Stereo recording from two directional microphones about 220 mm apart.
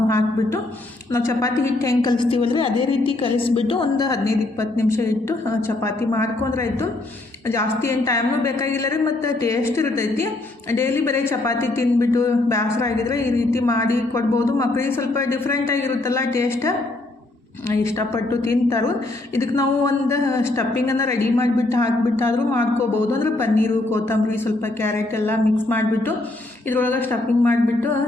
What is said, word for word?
ಹಾಕಿಬಿಟ್ಟು ನಾವು ಚಪಾತಿ ಹಿಟ್ಟು ಹೆಂಗೆ ಕಲಿಸ್ತೀವಲ್ರಿ ಅದೇ ರೀತಿ ಕಲಿಸ್ಬಿಟ್ಟು ಒಂದು ಹದಿನೈದು ಇಪ್ಪತ್ತು ನಿಮಿಷ ಇಟ್ಟು ಚಪಾತಿ ಮಾಡ್ಕೊಂಡ್ರೆ ಆಯಿತು. ಜಾಸ್ತಿ ಏನು ಟೈಮ್ನೂ ಬೇಕಾಗಿಲ್ಲ ರೀ, ಮತ್ತು ಟೇಸ್ಟ್ ಇರ್ತೈತಿ. ಡೈಲಿ ಬರೀ ಚಪಾತಿ ತಿಂದ್ಬಿಟ್ಟು ಬೇಸರ ಆಗಿದ್ರೆ ಈ ರೀತಿ ಮಾಡಿ ಕೊಡ್ಬೋದು. ಮಕ್ಕಳಿಗೆ ಸ್ವಲ್ಪ ಡಿಫ್ರೆಂಟಾಗಿರುತ್ತಲ್ಲ ಟೇಸ್ಟ್, ಇಷ್ಟಪಟ್ಟು ತಿಂತಾರೋ. ಇದಕ್ಕೆ ನಾವು ಒಂದು ಸ್ಟಫಿಂಗನ್ನು ರೆಡಿ ಮಾಡಿಬಿಟ್ಟು ಹಾಕಿಬಿಟ್ಟಾದರೂ ಮಾಡ್ಕೋಬೋದು. ಅಂದರೆ ಪನ್ನೀರು, ಕೊತ್ತಂಬರಿ, ಸ್ವಲ್ಪ ಕ್ಯಾರೆಟ್ ಎಲ್ಲ ಮಿಕ್ಸ್ ಮಾಡಿಬಿಟ್ಟು ಇದ್ರೊಳಗೆ ಸ್ಟಫಿಂಗ್ ಮಾಡಿಬಿಟ್ಟು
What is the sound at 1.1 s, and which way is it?
A man's voice, 10° left (ahead or behind).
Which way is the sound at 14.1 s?
15° left (ahead or behind).